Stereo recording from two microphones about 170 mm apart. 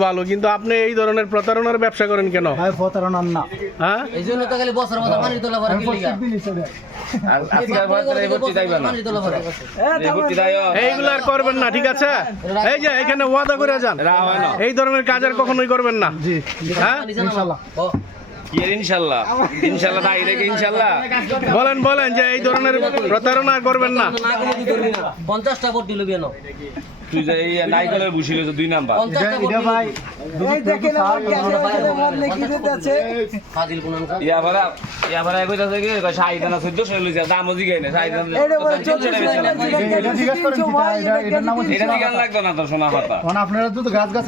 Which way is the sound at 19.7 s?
40° right (ahead or behind).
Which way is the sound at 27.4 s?
70° right (ahead or behind).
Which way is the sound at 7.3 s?
80° right.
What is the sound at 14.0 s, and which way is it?
A man's voice, 45° right (ahead or behind).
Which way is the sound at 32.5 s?
40° left (ahead or behind).